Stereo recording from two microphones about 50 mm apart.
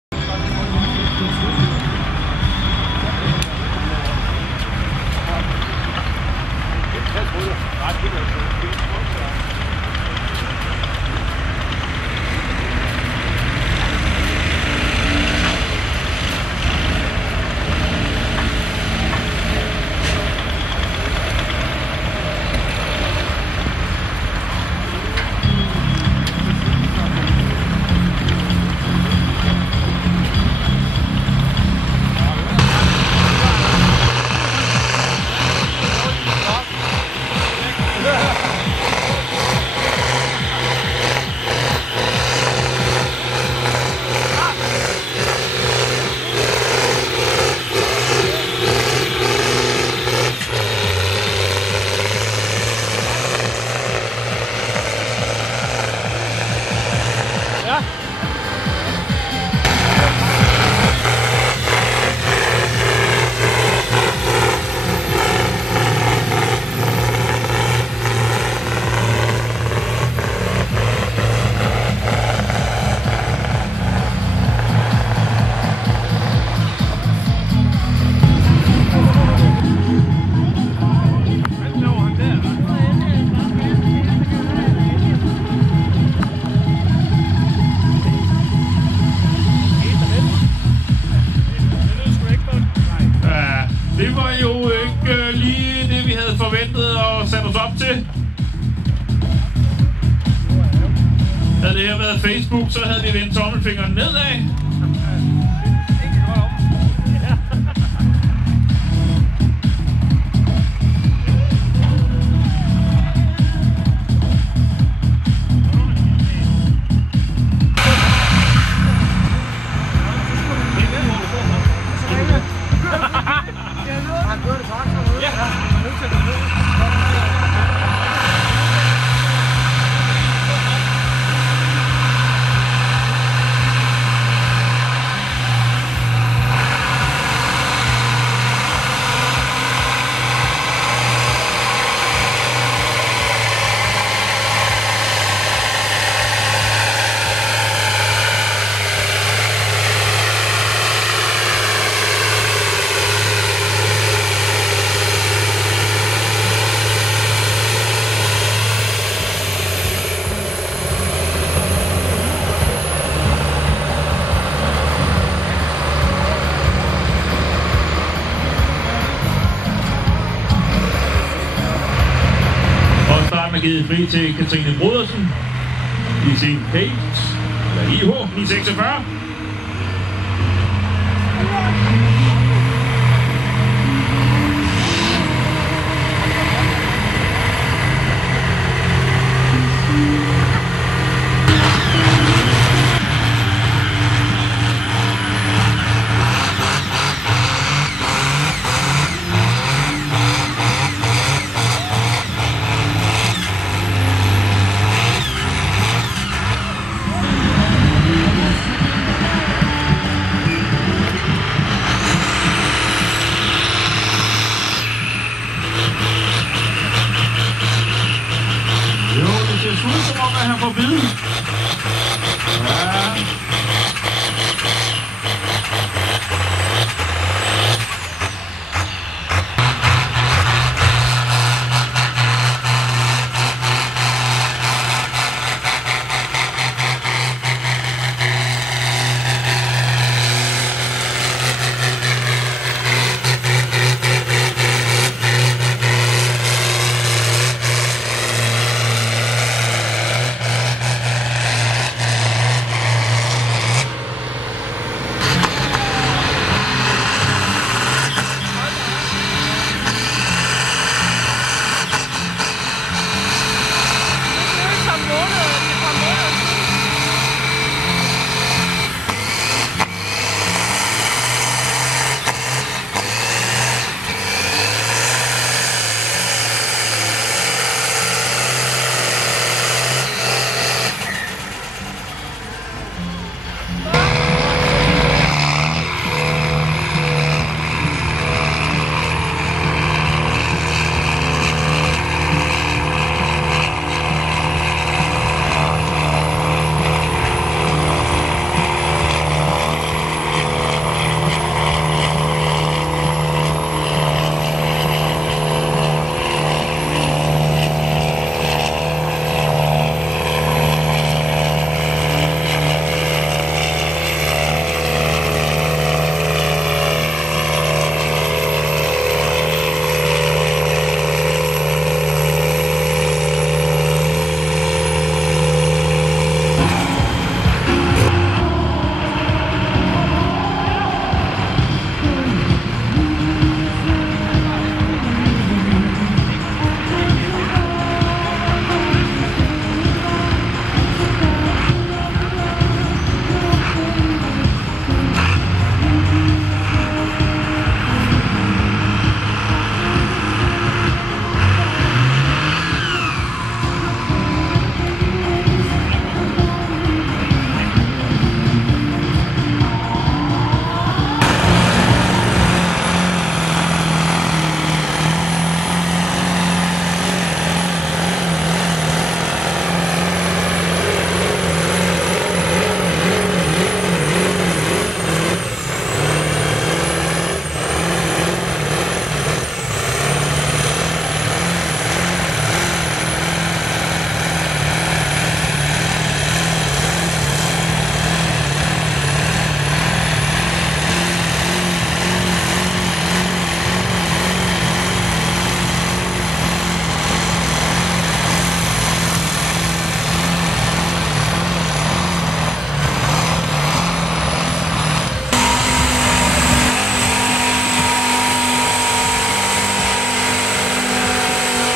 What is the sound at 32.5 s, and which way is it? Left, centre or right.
Vehicle, centre.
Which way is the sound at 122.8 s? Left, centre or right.
Right.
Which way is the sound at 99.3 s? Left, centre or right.
Left.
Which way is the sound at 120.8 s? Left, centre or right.
Centre.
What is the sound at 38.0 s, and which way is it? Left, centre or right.
Music, centre.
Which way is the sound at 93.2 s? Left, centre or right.
Right.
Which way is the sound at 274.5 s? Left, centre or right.
Centre.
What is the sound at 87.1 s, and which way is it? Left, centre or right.
Music, left.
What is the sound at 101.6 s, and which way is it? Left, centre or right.
Speech, right.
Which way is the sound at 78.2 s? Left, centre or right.
Right.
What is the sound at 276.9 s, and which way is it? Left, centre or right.
Vehicle, centre.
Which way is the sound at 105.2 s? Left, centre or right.
Left.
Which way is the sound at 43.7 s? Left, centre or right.
Centre.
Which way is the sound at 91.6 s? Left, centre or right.
Left.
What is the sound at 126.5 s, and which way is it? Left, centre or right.
Vehicle, centre.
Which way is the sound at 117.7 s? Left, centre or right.
Centre.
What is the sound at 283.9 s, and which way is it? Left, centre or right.
Vehicle, right.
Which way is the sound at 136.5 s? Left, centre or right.
Centre.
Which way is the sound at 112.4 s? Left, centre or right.
Left.